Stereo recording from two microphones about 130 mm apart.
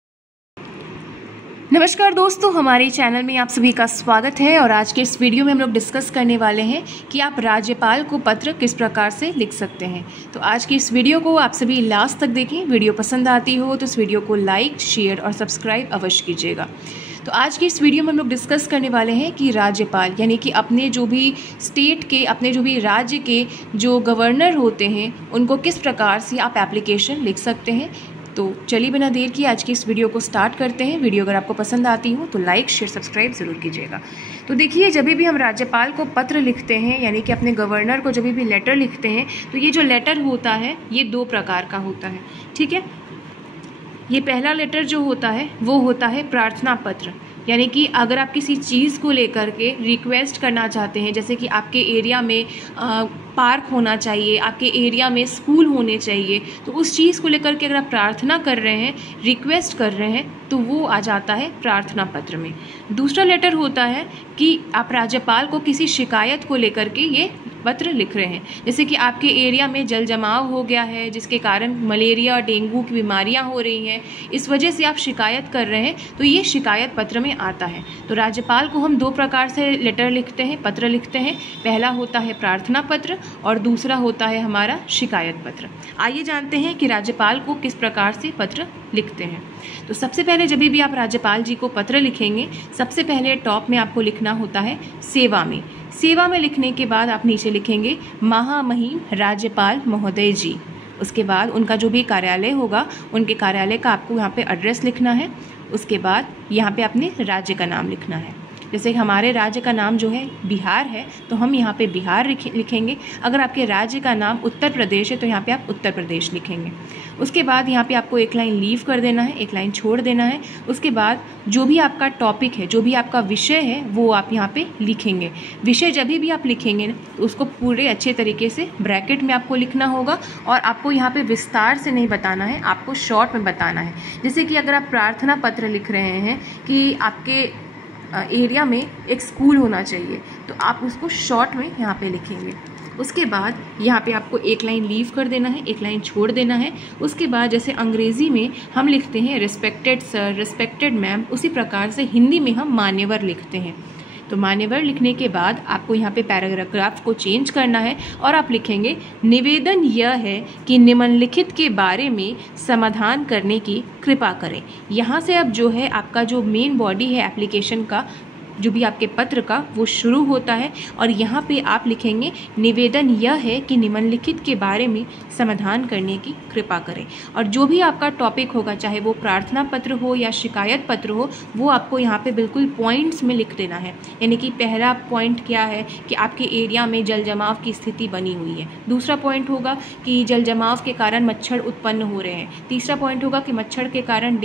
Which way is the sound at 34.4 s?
25° right (ahead or behind).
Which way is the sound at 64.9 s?
5° right (ahead or behind).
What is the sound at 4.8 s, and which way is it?
A woman's voice, 10° right (ahead or behind).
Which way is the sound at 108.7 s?
10° right (ahead or behind).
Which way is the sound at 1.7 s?
20° right (ahead or behind).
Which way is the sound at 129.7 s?
15° right (ahead or behind).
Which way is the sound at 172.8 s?
10° right (ahead or behind).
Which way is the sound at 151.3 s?
10° right (ahead or behind).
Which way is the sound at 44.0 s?
5° right (ahead or behind).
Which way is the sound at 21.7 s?
15° right (ahead or behind).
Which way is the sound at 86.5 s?
5° right (ahead or behind).